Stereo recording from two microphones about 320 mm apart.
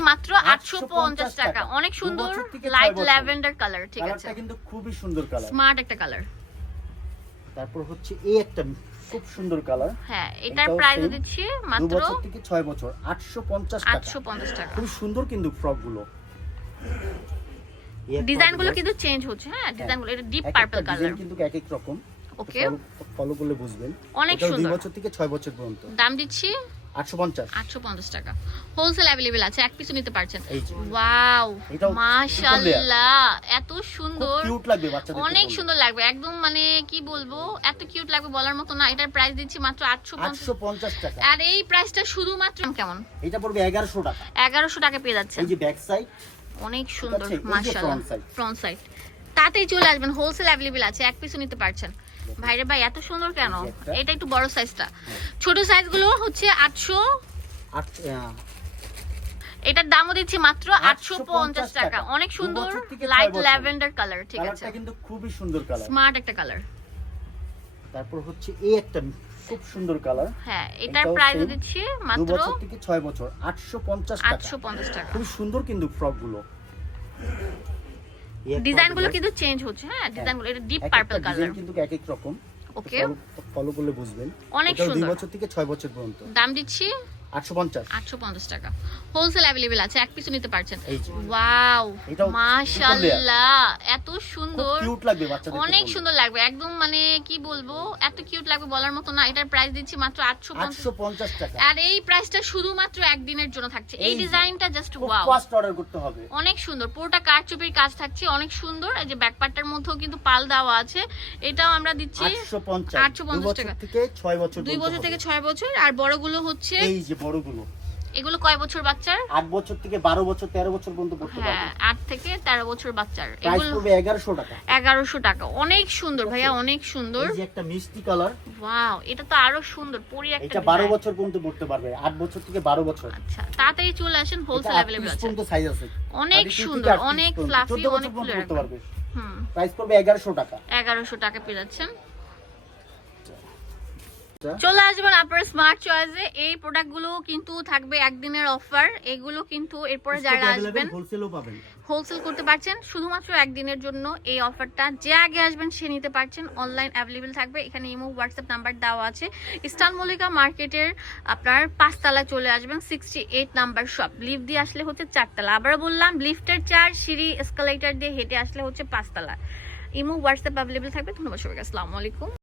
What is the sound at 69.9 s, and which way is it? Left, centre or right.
A woman's voice, centre.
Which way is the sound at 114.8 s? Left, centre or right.
Centre.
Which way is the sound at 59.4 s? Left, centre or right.
Centre.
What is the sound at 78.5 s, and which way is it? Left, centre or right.
A woman's voice, centre.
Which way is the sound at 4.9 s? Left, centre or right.
Centre.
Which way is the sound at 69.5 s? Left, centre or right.
Centre.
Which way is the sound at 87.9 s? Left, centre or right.
Centre.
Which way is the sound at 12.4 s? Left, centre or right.
Centre.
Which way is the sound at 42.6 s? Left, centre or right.
Centre.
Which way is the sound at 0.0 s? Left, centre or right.
Centre.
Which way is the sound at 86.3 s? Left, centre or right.
Centre.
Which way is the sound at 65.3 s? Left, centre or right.
Centre.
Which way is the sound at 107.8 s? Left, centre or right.
Centre.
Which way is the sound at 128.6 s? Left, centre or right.
Centre.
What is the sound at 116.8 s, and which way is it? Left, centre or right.
A woman's voice, centre.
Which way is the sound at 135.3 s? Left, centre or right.
Centre.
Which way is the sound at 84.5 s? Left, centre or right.
Centre.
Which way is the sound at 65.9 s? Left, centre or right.
Centre.